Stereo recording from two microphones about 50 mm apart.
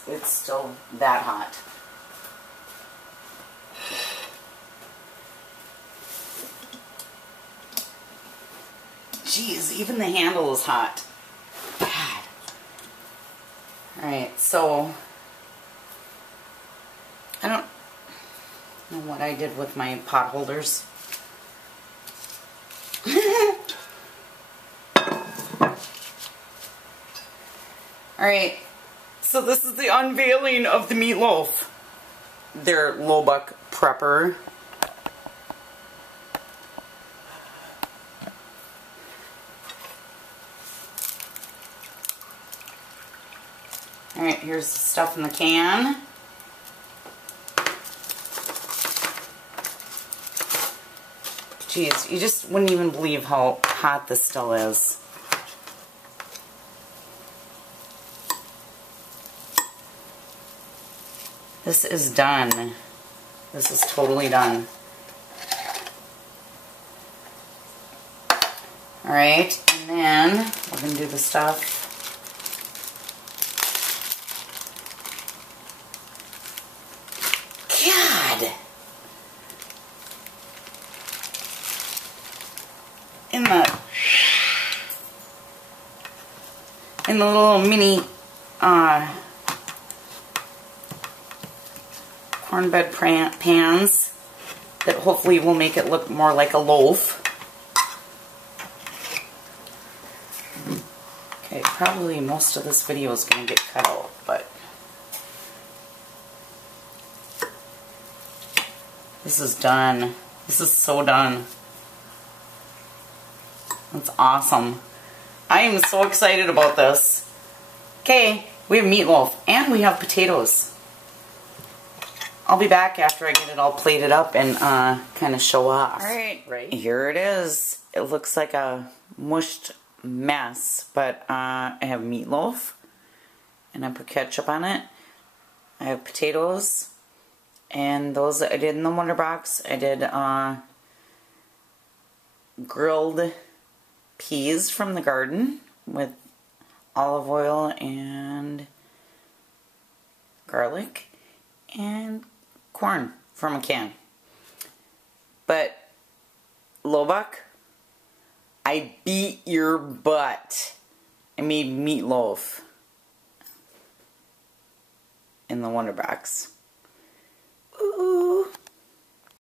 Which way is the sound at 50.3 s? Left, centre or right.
Centre.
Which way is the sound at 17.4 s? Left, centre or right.
Right.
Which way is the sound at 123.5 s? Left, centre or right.
Right.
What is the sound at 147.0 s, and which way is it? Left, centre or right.
Speech, centre.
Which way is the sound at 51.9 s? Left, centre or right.
Centre.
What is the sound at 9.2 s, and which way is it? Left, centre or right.
A woman's voice, centre.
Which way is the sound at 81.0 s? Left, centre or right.
Centre.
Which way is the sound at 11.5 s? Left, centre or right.
Centre.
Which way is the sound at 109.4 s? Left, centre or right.
Centre.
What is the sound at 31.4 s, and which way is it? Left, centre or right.
Speech, right.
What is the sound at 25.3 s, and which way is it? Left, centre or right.
Dishes, centre.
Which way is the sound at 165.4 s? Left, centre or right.
Centre.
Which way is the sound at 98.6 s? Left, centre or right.
Centre.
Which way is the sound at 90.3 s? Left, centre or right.
Centre.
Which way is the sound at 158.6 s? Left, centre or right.
Centre.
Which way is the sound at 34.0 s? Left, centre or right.
Right.